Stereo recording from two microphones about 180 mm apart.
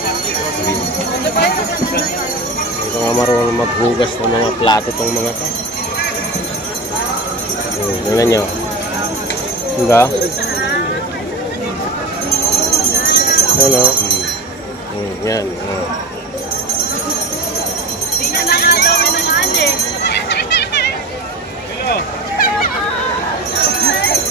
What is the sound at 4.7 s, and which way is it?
Speech, 25° left (ahead or behind).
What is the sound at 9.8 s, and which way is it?
Speech, 15° left (ahead or behind).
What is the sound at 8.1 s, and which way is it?
Speech, 20° left (ahead or behind).